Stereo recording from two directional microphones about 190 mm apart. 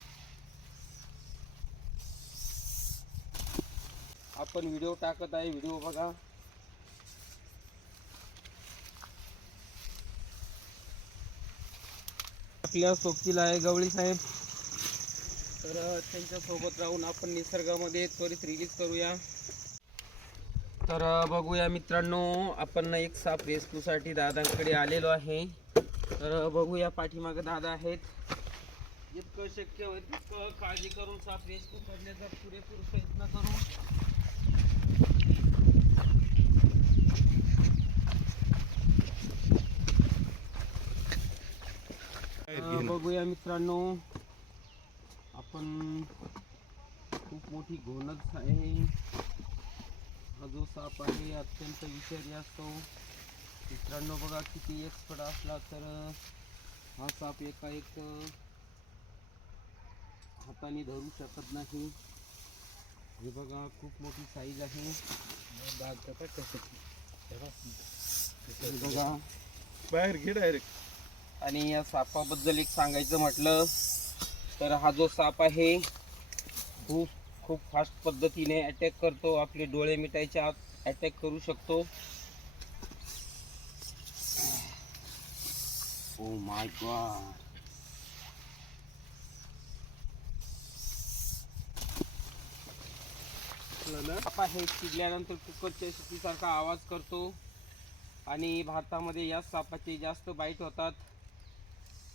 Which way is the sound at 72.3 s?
45° left (ahead or behind).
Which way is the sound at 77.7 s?
45° left (ahead or behind).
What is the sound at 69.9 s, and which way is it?
Speech, 50° right (ahead or behind).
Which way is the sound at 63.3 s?
40° left (ahead or behind).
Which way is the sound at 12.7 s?
30° right (ahead or behind).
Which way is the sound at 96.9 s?
50° left (ahead or behind).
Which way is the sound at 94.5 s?
15° left (ahead or behind).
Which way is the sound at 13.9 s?
20° left (ahead or behind).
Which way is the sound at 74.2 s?
30° left (ahead or behind).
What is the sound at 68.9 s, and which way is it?
Speech, 35° left (ahead or behind).